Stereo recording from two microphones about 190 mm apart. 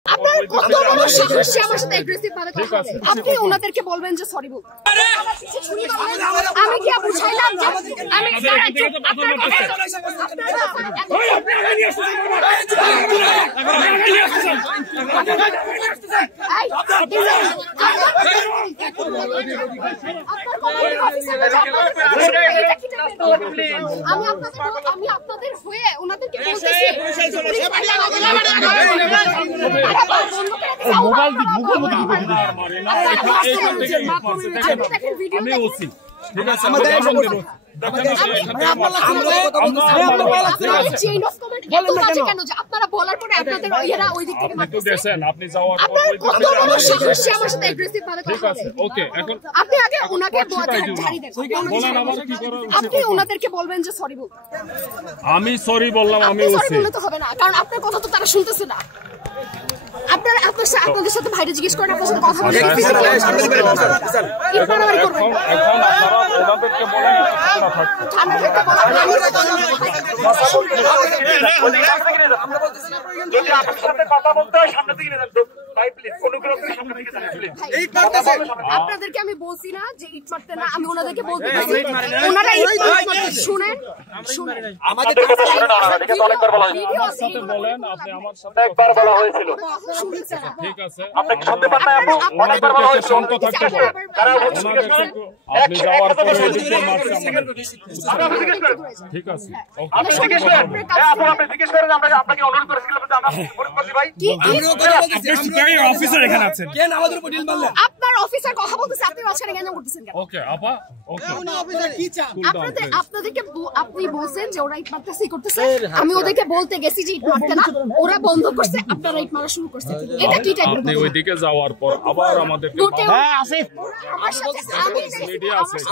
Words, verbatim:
আপনার কত বড় সাহস আমার সাথে অ্যাগ্রেসিভ ভাবে কথা বলেন আপনি ওনাদেরকে বলবেন যে সরি বলতে আমি কি বুঝাইলাম যে আমি আপনার আমি আপনাদের আমি আপনাদের হয়ে ওনাদেরকে বলতেছি মোবাইল দি মুখের মধ্যে কি বলতে মারে না আমি ওসি ঠিক আছে আমাদের আপনারা বলার পরে আপনাদের ইয়েরা ওই দিক থেকে আপনি দেখেন আপনি যাওয়ার পর ওই দিকে আমার সাথে অ্যাগ্রেসিভ ভাবে ঠিক আছে ওকে এখন আপনি আগে ওনাকে ঝাড়ি দেন বলেন আমার কি করা উচিত আপনি ওনাদেরকে বলবেন যে সরি বল আমি সরি বললাম আমি ওসি সরি বলতে তো হবে না কারণ আপনার কথা তো তারা শুনতেছে না আপনারা আপনার সাথে আপনাদের সাথে ভাইরে জিজ্ঞেস করেন আপনার সাথে কথা বলেন এখন আপনারা ওনাদেরকে বলেন ঠান্ডা থাকতে আমরা বলতেছি যদি আপনার সাথে কথা বলতে হয় সামনে থেকে নিয়ে যান ভাই প্লিজ অনুগ্রহ করে সামনে থেকে যান প্লিজ এই করতেছে আপনাদেরকে আমি বলছি না যে ইট মারতে না আমি ওনাদেরকে বলতেছি ওনারা ইট মারতে শুনেন শুনেন আমাদের কথা শুনেন না এদিকে তো অনেকবার বলা হয়েছে আমার সাথে বলেন আপনি আমার সাথে একবার বলা হয়েছিল ঠিক আছে আপনি কি শুনতে পান না আপু অনেকবার বলা হয়েছে শান্ত থাকতে বলেন তারা বলছে আপনি যাওয়ার পরে এদিকে মারছে আমরা জিজ্ঞেস করেন ঠিক আছে ওকে আপনি জিজ্ঞেস করেন হ্যাঁ আপু আপনি জিজ্ঞেস করেন আমরা আপনাকে অনুরোধ করেছিলাম যে আমরা ফোন করছি ভাই আমরাও কথা বলতেছি আপনি অফিসার এখানে আছেন কেন আমাদের উপর ডিল মারলেন আপনার অফিসার কথা বলতেছে আপনি মাঝখানে কেন করতেছেন কেন ওকে আপা ওকে না অফিসার কি চান আপনাদের আপনাদেরকে আপনি বলছেন যে ওরা ইট মারতেছে করতেছে আমি ওদেরকে বলতে গেছি যে ইট মারতে না ওরা বন্ধ করছে আপনারা ইট মারা শুরু করছেন এটা কি টাইপের আপনি ওইদিকে যাওয়ার পর আবার আমাদেরকে হ্যাঁ আসিফ আমার সাথে আমি মিডিয়া আছে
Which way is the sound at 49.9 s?
60° left (ahead or behind).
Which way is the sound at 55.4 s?
50° left (ahead or behind).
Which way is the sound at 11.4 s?
60° left (ahead or behind).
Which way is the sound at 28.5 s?
10° left (ahead or behind).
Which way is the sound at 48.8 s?
75° left (ahead or behind).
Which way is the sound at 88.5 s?
30° left (ahead or behind).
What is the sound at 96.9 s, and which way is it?
Speech, 55° left (ahead or behind).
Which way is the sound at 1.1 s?
35° left (ahead or behind).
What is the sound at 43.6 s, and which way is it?
Speech, 30° left (ahead or behind).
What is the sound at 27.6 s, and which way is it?
Speech, 45° left (ahead or behind).